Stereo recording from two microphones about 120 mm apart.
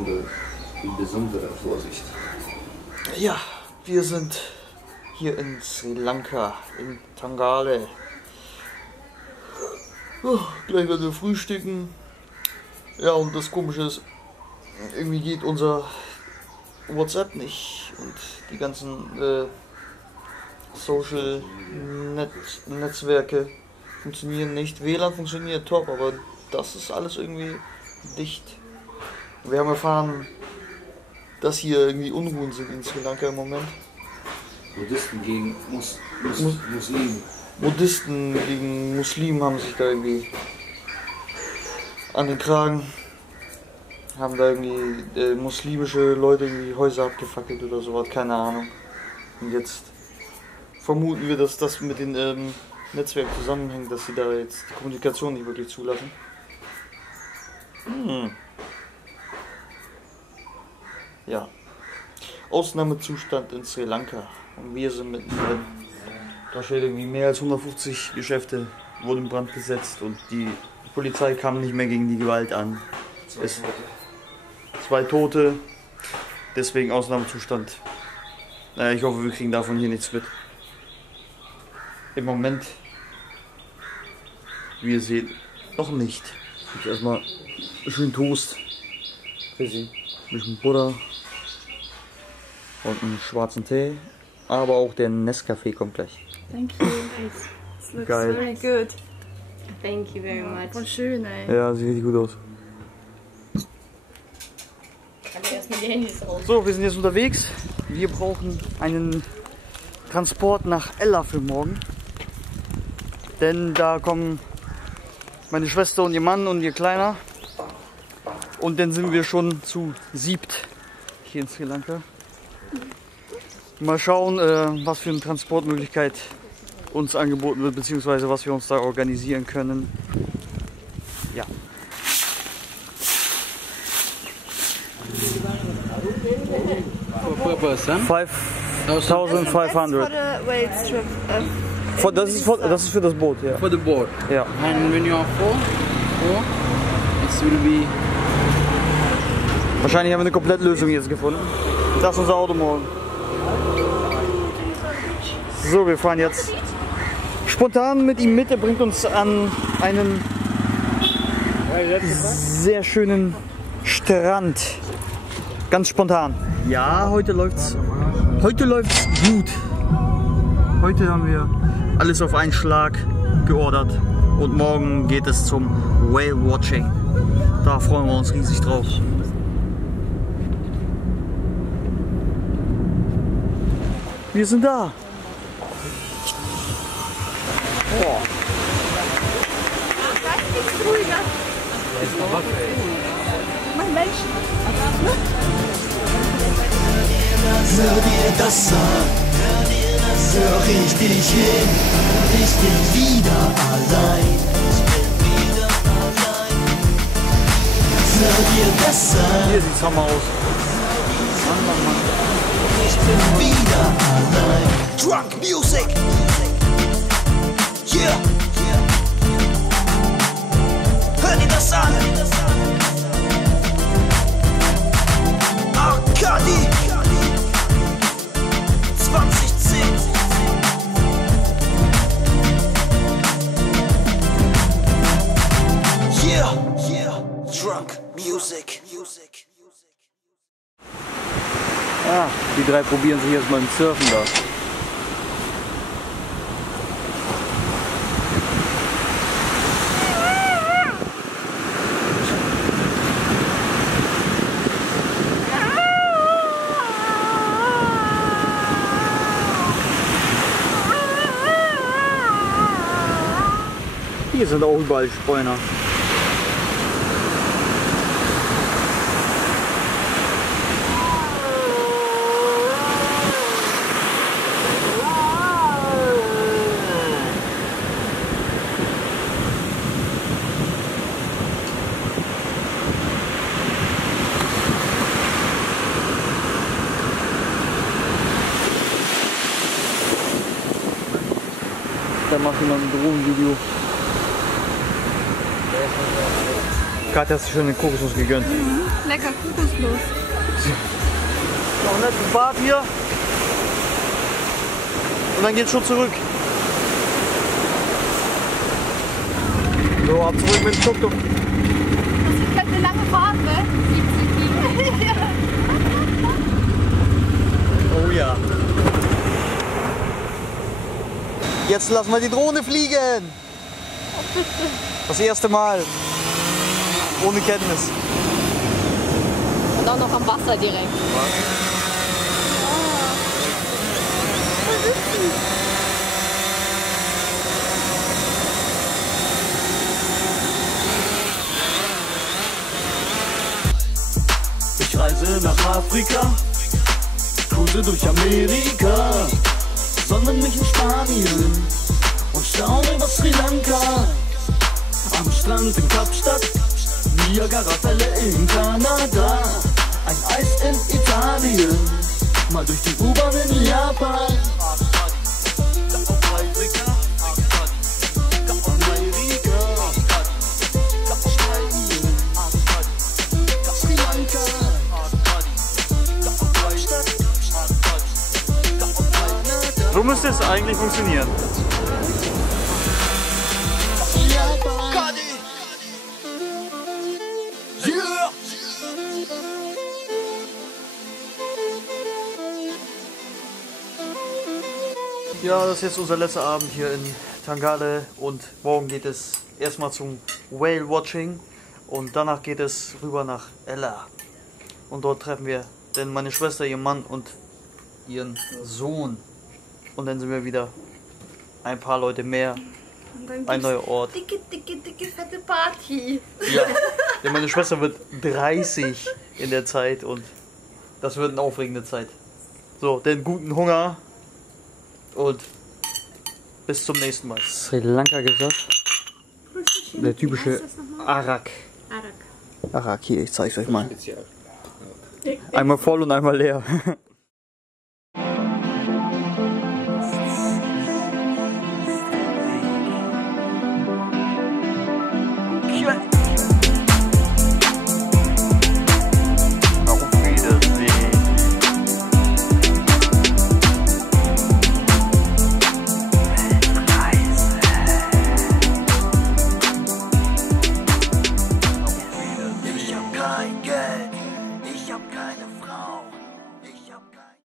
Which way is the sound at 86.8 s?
25° left (ahead or behind).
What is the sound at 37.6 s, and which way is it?
Speech, 5° right (ahead or behind).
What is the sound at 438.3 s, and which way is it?
Music, 15° left (ahead or behind).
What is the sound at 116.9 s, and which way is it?
Speech, 10° left (ahead or behind).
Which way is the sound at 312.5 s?
20° right (ahead or behind).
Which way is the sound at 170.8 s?
10° right (ahead or behind).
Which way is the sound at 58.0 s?
10° right (ahead or behind).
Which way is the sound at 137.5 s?
10° right (ahead or behind).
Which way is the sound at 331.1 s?
Centre (ahead or behind).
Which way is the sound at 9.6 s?
Centre (ahead or behind).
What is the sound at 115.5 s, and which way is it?
Speech, 10° left (ahead or behind).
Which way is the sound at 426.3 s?
15° right (ahead or behind).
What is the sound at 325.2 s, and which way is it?
Speech, 5° left (ahead or behind).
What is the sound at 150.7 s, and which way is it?
A man's voice, 30° left (ahead or behind).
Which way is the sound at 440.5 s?
15° left (ahead or behind).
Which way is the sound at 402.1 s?
5° left (ahead or behind).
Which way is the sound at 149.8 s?
5° left (ahead or behind).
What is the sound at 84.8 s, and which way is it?
Speech, 10° left (ahead or behind).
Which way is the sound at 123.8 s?
10° left (ahead or behind).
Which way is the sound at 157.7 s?
Centre (ahead or behind).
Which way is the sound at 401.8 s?
15° right (ahead or behind).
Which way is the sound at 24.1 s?
Centre (ahead or behind).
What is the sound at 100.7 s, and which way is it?
Speech, 15° left (ahead or behind).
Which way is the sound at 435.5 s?
5° left (ahead or behind).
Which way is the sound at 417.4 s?
5° left (ahead or behind).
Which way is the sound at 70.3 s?
Centre (ahead or behind).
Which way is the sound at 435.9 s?
15° left (ahead or behind).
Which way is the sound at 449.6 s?
Centre (ahead or behind).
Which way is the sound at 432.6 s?
30° left (ahead or behind).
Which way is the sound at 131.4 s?
10° left (ahead or behind).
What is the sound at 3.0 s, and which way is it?
Speech, centre (ahead or behind).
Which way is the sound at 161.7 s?
40° left (ahead or behind).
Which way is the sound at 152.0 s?
5° left (ahead or behind).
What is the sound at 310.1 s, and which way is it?
Speech, centre (ahead or behind).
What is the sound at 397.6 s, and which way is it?
Speech, centre (ahead or behind).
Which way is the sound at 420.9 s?
5° left (ahead or behind).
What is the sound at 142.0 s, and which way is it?
Speech, 15° right (ahead or behind).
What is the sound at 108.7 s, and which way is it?
Speech, 10° left (ahead or behind).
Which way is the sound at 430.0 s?
5° left (ahead or behind).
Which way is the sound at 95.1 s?
20° left (ahead or behind).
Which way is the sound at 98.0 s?
20° left (ahead or behind).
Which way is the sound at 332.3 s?
Centre (ahead or behind).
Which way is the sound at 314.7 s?
15° right (ahead or behind).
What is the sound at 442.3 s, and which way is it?
Music, 15° left (ahead or behind).